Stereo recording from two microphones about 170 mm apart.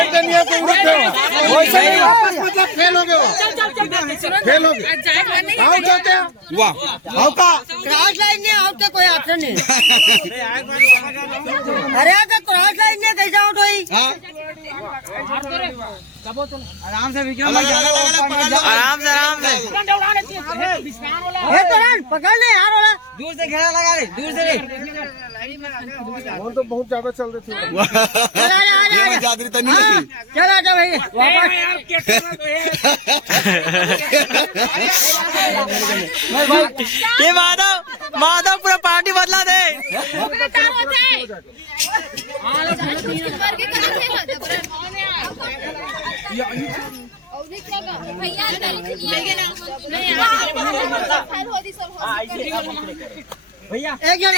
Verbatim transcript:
fail हो गए fail हो गए आउट होते वाह आउट का क्रॉस लाइन ने आउट का कोई ऑप्शन नहीं अरे का क्रॉस लाइन ने कैसे आउट हुई आराम से विक्रम भाई आराम से आराम से हे तुरंत पकड़ ले यार वाला दूर से घेरा लगा ले दूर से वो तो बहुत ज्यादा चल रहे थे चला जा जा जादरी तो नहीं चला जा भाई वापस ये माधव माधव पूरा पार्टी बदला दे भैया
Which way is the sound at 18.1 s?
50° right (ahead or behind).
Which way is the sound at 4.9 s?
85° right.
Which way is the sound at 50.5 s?
30° left (ahead or behind).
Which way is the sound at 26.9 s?
5° left (ahead or behind).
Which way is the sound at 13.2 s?
90° right.